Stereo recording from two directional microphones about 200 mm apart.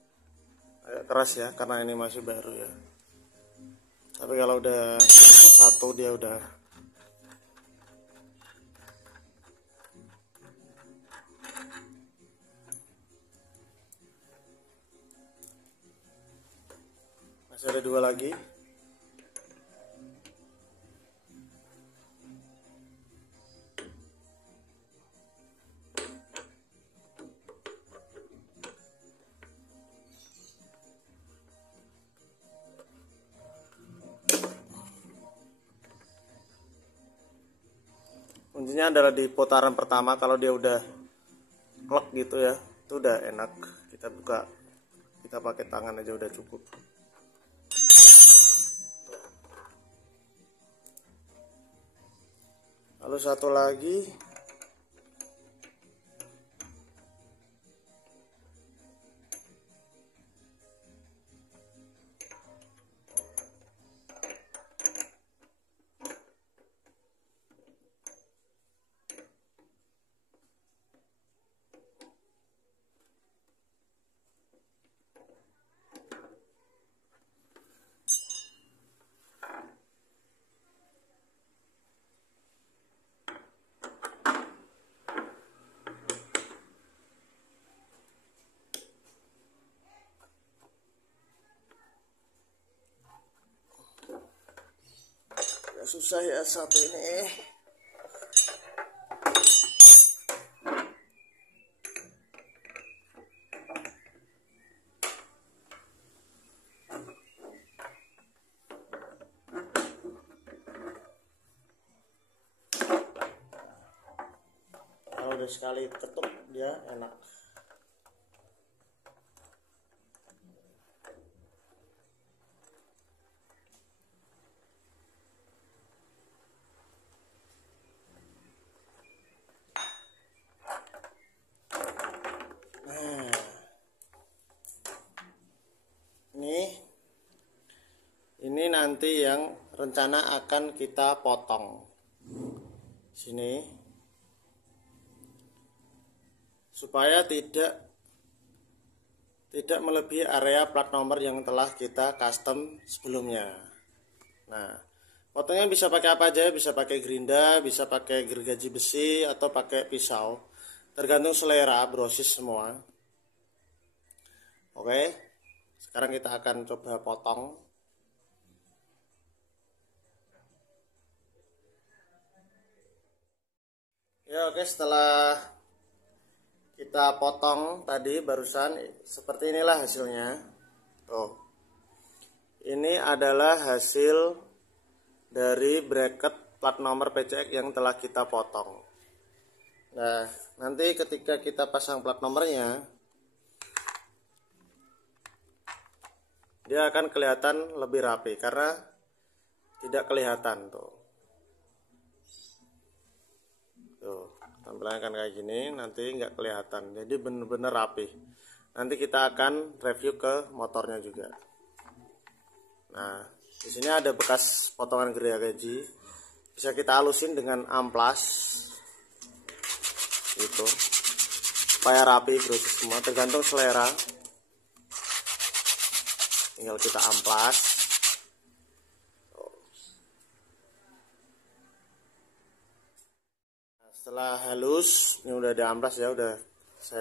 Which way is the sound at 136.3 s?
35° left (ahead or behind).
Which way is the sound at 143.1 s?
40° left (ahead or behind).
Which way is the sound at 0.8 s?
10° left (ahead or behind).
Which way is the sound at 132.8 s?
40° left (ahead or behind).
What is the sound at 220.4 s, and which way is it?
Rub, 5° left (ahead or behind).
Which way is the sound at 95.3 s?
5° left (ahead or behind).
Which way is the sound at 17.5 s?
25° left (ahead or behind).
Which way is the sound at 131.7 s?
5° left (ahead or behind).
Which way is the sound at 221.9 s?
20° left (ahead or behind).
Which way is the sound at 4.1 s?
30° left (ahead or behind).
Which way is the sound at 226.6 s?
15° left (ahead or behind).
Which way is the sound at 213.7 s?
10° left (ahead or behind).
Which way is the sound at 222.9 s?
5° left (ahead or behind).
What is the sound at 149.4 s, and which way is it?
A man's voice, 40° left (ahead or behind).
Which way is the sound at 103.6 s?
10° left (ahead or behind).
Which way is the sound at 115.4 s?
30° left (ahead or behind).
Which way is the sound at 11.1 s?
Centre (ahead or behind).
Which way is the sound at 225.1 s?
5° left (ahead or behind).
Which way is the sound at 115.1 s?
10° left (ahead or behind).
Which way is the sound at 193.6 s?
25° left (ahead or behind).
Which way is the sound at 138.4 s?
35° left (ahead or behind).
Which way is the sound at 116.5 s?
30° left (ahead or behind).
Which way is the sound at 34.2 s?
5° left (ahead or behind).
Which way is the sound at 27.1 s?
Centre (ahead or behind).